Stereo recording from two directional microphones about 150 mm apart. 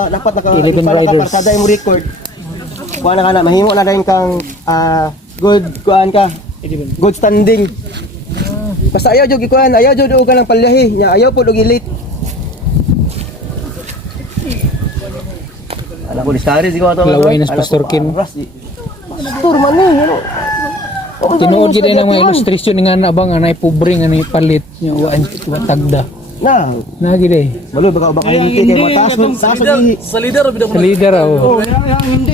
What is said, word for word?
dapat naka para kaparsada yung record. Kuha na ka na, mahimo na rin kang uh, good, kuhaan ka, good standing. Basta ayaw jud ikuan, ayaw jud og kanang palyahi, nya ayaw pud og elite. Ana ko disari siguro to. Laway nas Pastor Kim. Pastor man ni, ano? Tinuod gid nang mga illustration nga na bang anay pobre nga ni palit nya wa tagda. Na, na gid eh. Balo baka baka elite kay mataas sa leader, sa leader oh.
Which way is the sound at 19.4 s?
35° left (ahead or behind).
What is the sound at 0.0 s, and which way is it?
Speech, 55° left (ahead or behind).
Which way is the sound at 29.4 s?
60° left (ahead or behind).